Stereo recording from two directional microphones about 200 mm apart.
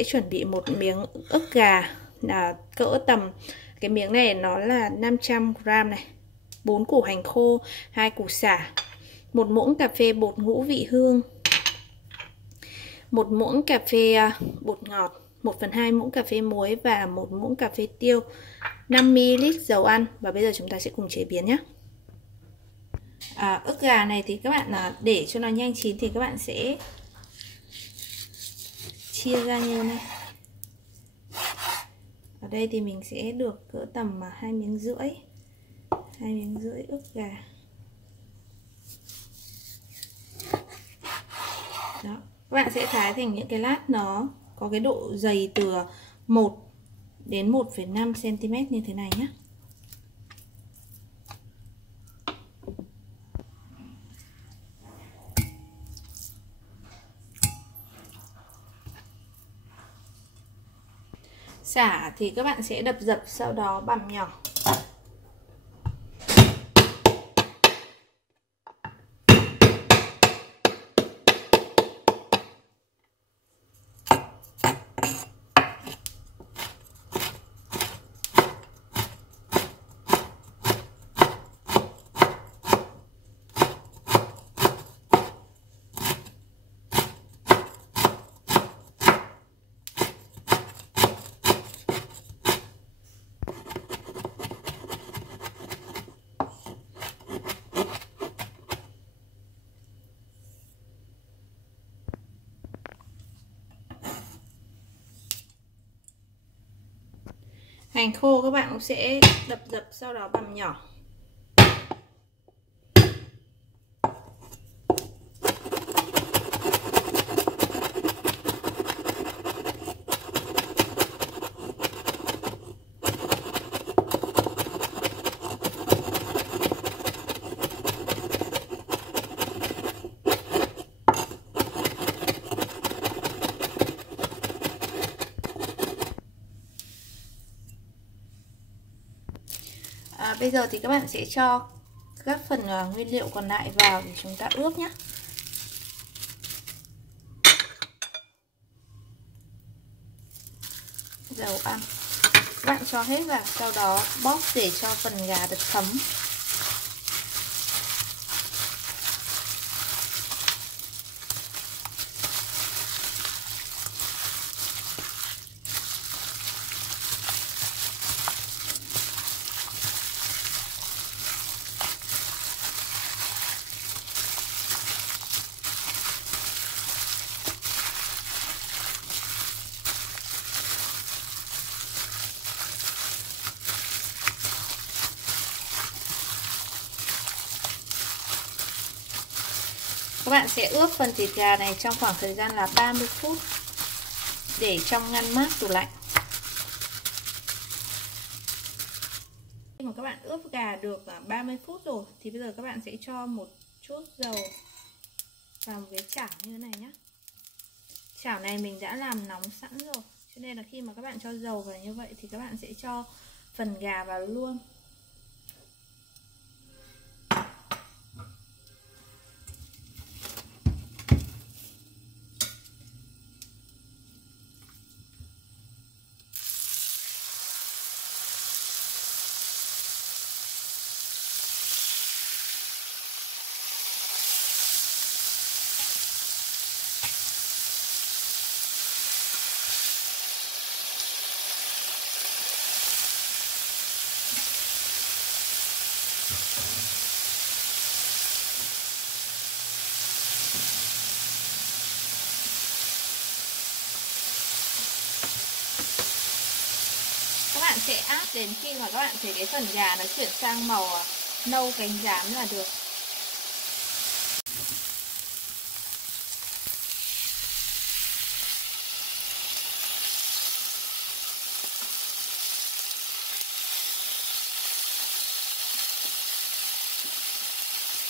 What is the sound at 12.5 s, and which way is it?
Speech, 45° left (ahead or behind).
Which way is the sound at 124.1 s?
10° right (ahead or behind).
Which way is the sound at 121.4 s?
10° left (ahead or behind).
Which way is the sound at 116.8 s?
5° left (ahead or behind).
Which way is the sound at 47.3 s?
35° right (ahead or behind).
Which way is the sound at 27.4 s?
25° right (ahead or behind).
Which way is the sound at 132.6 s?
Centre (ahead or behind).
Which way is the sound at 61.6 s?
30° right (ahead or behind).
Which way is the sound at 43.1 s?
35° right (ahead or behind).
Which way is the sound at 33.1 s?
35° right (ahead or behind).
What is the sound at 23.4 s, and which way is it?
A woman's voice, 35° right (ahead or behind).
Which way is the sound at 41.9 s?
35° right (ahead or behind).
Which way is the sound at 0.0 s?
45° left (ahead or behind).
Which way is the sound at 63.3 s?
15° right (ahead or behind).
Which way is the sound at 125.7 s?
Centre (ahead or behind).